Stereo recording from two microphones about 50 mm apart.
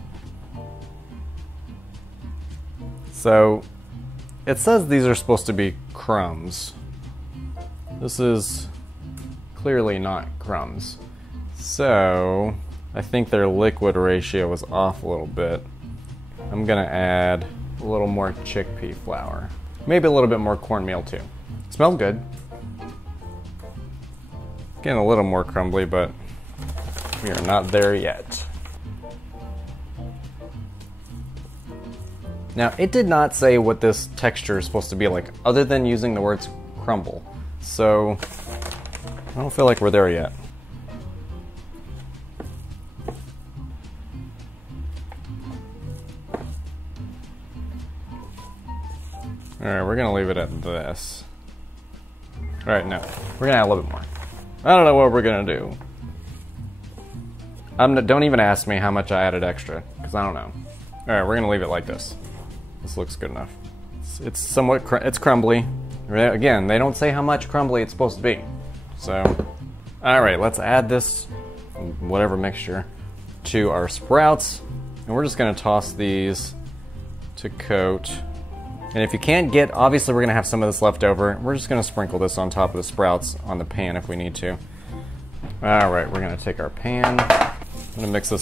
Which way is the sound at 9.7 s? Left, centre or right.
Centre.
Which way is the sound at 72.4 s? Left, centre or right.
Left.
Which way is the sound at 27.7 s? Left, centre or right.
Left.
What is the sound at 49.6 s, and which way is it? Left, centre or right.
Speech, centre.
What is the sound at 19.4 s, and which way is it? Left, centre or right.
Music, centre.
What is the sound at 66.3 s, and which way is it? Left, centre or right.
Speech, centre.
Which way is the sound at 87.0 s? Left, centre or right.
Centre.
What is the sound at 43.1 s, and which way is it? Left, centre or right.
Music, right.